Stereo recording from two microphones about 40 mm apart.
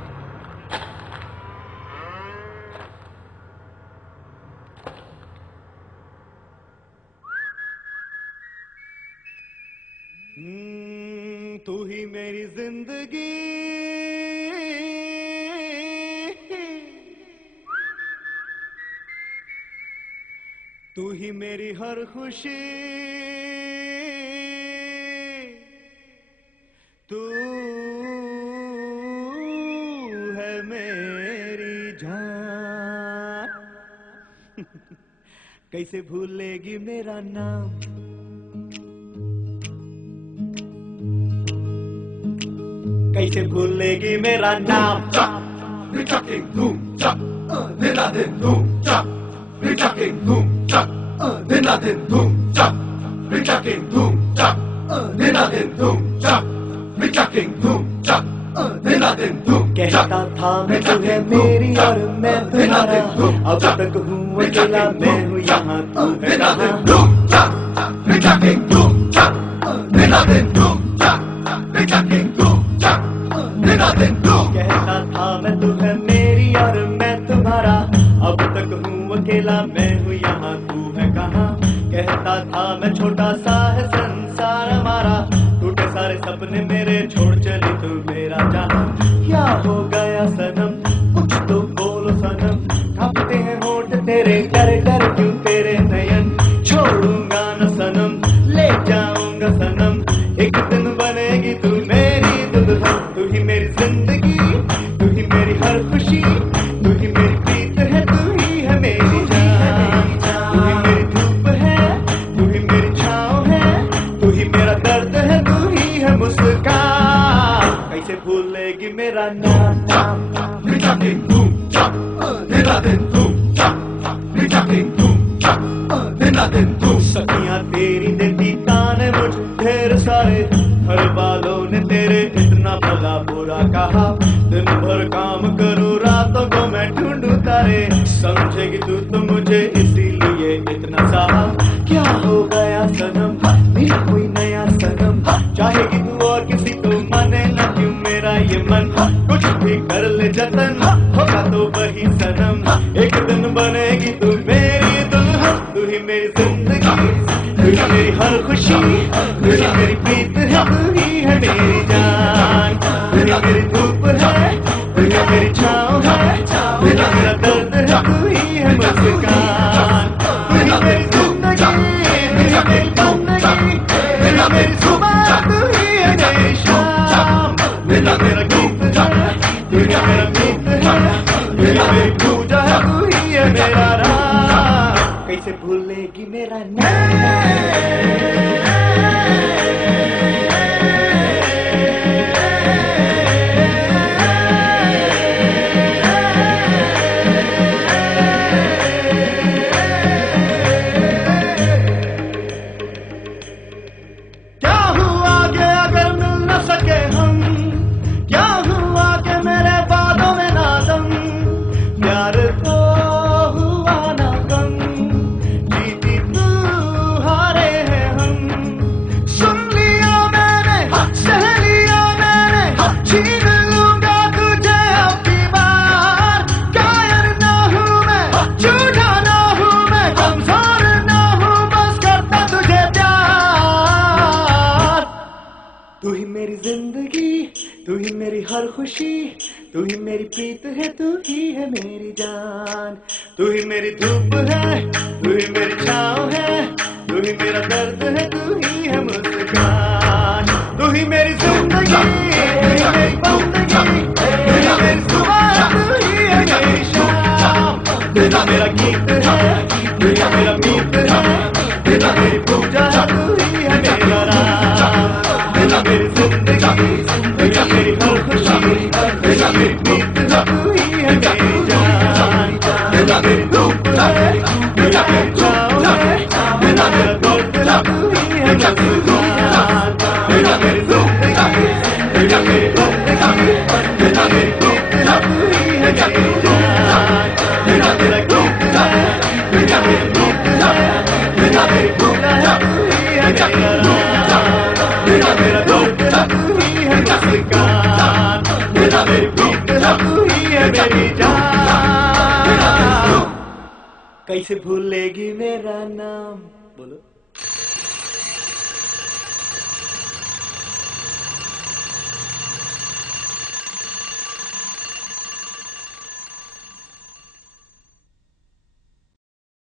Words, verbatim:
तू ही मेरी जिंदगी तू ही मेरी हर खुशी तू है मेरी जान। कैसे भूलेगी मेरा नाम, कैसे भूलेगी मेरा नाम। चक रिचकिंग धूम चक दिना दिन धूम चक रिचकिंग धूम चक दिना दिन धूम चक रिचकिंग धूम चक दिना दिन धूम चक रिचकिंग धूम चक दिना दिन धूम। कहता था मैं तुझे मेरी और मैं तुम्हारा, अब तक हूँ अकेला मैं हूँ यहाँ तू है कहाँ। धूम चक रिचकिंग धूम चक दिना दिन धूम चक रिचकिंग धूम चक दिना दिन धूम। कहता था मैं तुझे मेरी और मैं तुम्हारा, अब तक हूँ अकेला मैं हूँ यहाँ तू है कहाँ। कहता था मैं छोटा सा है संसार हमारा, टूटे सारे सपने मेरे छोड़ चली तू मेरा जहाँ। क्या हो गया सनम कुछ तो बोलो सनम, कांपते हैं होठ तेरे कर कर क्यों तेरे नयन। छोड़ूंगा न सनम ले जाऊंगा सनम, एक दिन बनेगी तू मेरी दुल्हन। तू ही मेरी जिंदगी तू ही मेरी हर खुशी तू ही मेरी प्रीत है तू ही है मेरी जान। तू ही मेरी धूप है तू ही मेरी छाँव है तू ही मेरा दर्द है तू ही है मुस्कान। कैसे भूलेगी मेरा नाम। रिचकिंग धूम चक दिना दिन धूम चक रिचकिंग धूम चक दिना दिन धूम। सखियाँ तेरी देती ताने मुझ ढेर सारे, घर वालों ने तेरे इतना भला बुरा कहा। दिन भर काम करूँ रातों को मैं ढूंढूं तारे, समझेगी तू तो मुझे इसीलिए इतना सहा। क्या हो गया सनम मेरा कोई नया सनम, चाहेगी तू और किसी को माने न क्यों मेरा ये मन। कुछ भी कर ले जतन होगा तो वही सनम, एक दिन बनेगी तू मेरी दुल्हन। तू ही मेरी जिंदगी तू ही मेरी हर खुशी तू ही मेरी प्रीत है तू ही है मेरी जान। तू ही मेरी धूप है तू ही मेरी छाँव है तू ही मेरा दर्द है तू ही है मुस्कान। तू ही मेरी जिंदगी तू ही मेरी बंदगी तू ही मेरी सुबह तू ही है मेरी शाम। मेरा मेरा गूंजा मेरा मेरा गूंजा मेरा मेरा गूंजा तू ही है मेरा राम कैसे भूलेगी मेरा नाम तू ही मेरी जिंदगी तू ही मेरी हर खुशी तू ही मेरी प्रीत है तू ही है मेरी जान तू ही मेरी धूप है तू ही मेरी छाँव है तू ही मेरा दर्द है तू ही है मुस्कान तू ही मेरी जिंदगी तू ही मेरी बंदगी तू ही मेरी सुबह तू ही है मेरी शाम तेरा मेरा गीत है तेरा मेरा मीत है तेरा मेरी पूजा है तू ही है मेरा राम तेरा मेरी जिंदगी तेरा मेरी हर खुशी तेरा मेरी प्रीत है तू ही है मेरी जान तेरा मेरी धूप है तेरा मेरी छाँव है तेरा मेरा दर्द है तू ही है मुस्कान तेरा मेरी जिंदगी तेरा मेरी बंदगी तेरा मेरी प्रीत है तू ही है मेरी जान तेरा मेरा गीत है तेरा मेरी मीत है तेरा मेरी पूजा है तू ही है मेरा राम तेरा मेरा दर्द है तू ही है मुस्कान तेरा मेरी प्रीत है तू ही है मेरी जान कैसे भूलेगी मेरा नाम बोलो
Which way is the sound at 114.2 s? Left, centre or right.
Right.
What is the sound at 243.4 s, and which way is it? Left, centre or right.
Music, right.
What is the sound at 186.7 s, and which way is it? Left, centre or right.
Music, right.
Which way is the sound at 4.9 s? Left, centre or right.
Right.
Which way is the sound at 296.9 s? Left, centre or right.
Right.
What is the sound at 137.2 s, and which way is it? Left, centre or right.
Music, right.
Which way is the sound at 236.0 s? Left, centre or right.
Right.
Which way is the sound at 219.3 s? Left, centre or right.
Right.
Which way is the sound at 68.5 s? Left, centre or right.
Right.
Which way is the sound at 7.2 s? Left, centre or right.
Right.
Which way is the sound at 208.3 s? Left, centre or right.
Right.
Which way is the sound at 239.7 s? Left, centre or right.
Right.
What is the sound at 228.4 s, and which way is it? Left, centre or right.
Music, right.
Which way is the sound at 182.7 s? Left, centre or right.
Right.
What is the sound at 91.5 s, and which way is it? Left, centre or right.
Music, right.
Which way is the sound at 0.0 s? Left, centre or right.
Right.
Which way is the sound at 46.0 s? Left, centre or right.
Right.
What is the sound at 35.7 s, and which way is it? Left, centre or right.
Mantra, right.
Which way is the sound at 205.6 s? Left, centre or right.
Right.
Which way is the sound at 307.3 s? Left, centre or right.
Right.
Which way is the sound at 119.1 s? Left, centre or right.
Right.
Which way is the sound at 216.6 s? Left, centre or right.
Right.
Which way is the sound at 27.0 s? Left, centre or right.
Right.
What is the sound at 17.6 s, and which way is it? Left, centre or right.
Whistle, right.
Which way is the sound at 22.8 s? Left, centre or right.
Right.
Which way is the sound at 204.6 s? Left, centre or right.
Right.